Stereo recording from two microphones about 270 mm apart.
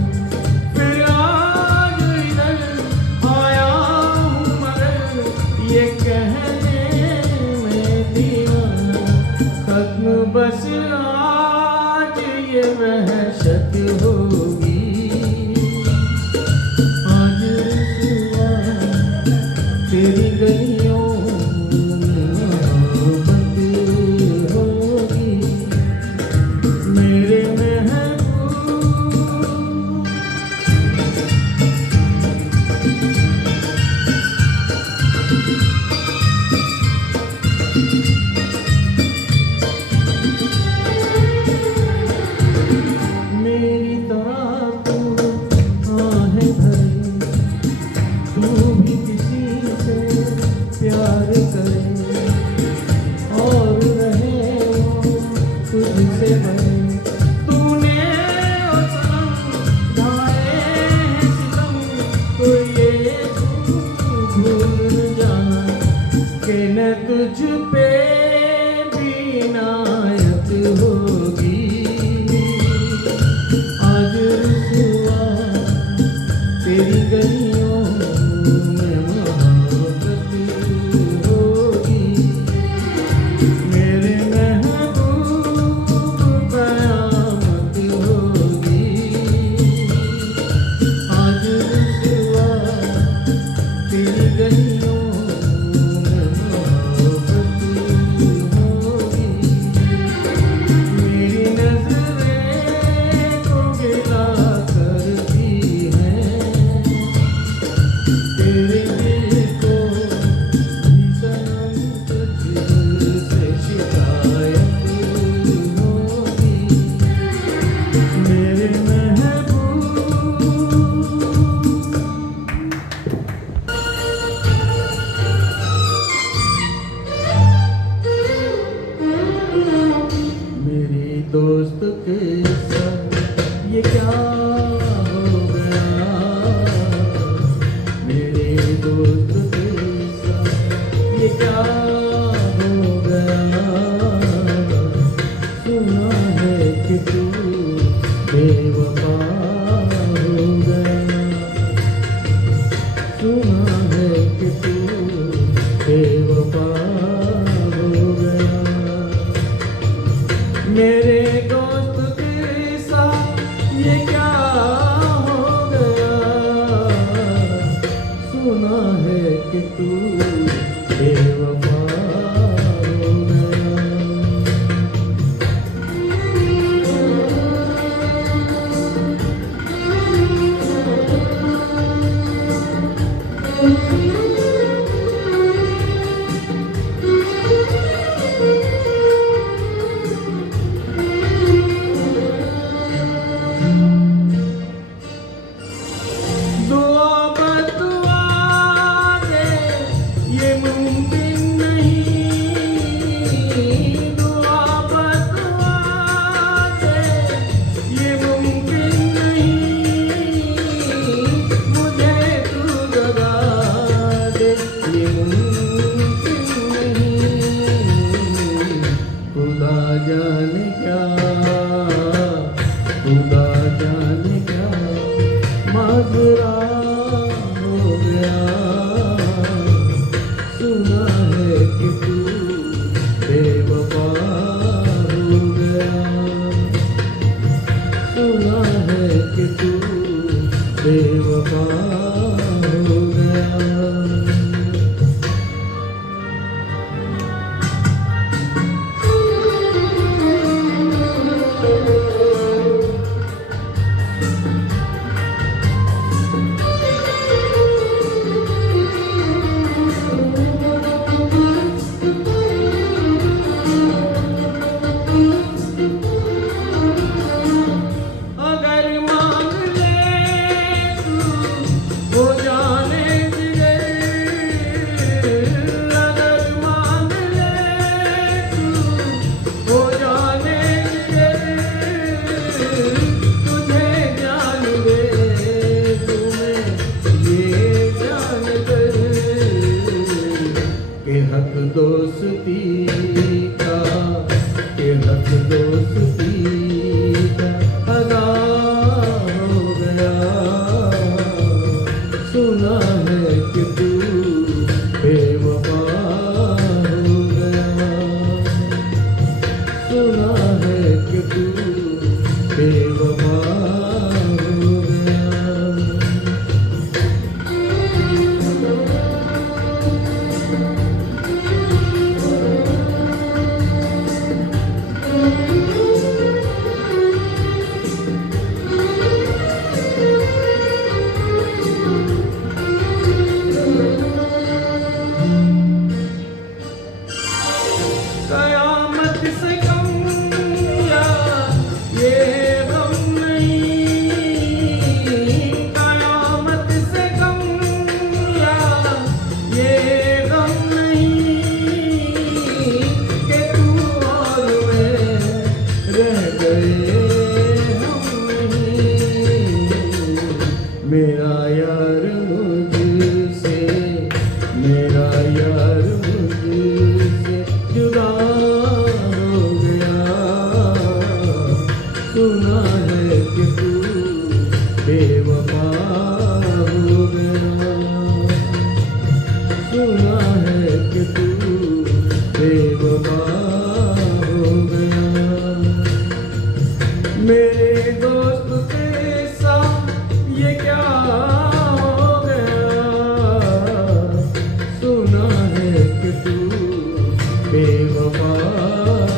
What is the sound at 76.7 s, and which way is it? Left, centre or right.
Music, left.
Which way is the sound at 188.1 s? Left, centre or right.
Left.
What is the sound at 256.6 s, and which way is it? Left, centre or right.
Music, left.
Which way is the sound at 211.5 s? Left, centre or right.
Left.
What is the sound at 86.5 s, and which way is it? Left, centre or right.
Music, left.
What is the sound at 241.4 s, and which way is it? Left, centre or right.
Music, left.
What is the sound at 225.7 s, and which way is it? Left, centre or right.
Music, left.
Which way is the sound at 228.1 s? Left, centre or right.
Left.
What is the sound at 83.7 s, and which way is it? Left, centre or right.
Music, left.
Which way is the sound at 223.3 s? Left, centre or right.
Left.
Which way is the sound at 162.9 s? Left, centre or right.
Left.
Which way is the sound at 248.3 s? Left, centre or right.
Left.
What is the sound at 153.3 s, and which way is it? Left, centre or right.
Music, left.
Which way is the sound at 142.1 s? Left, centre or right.
Left.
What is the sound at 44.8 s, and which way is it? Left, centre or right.
Music, left.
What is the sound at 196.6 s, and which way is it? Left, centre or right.
Music, left.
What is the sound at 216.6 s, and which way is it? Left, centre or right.
Music, left.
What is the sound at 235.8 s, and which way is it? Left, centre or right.
Music, left.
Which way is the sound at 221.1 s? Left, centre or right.
Left.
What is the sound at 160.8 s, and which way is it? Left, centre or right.
A capella, left.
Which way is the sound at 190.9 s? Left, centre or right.
Left.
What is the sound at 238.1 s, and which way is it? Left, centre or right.
Music, left.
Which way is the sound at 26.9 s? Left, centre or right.
Left.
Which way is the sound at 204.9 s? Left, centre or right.
Left.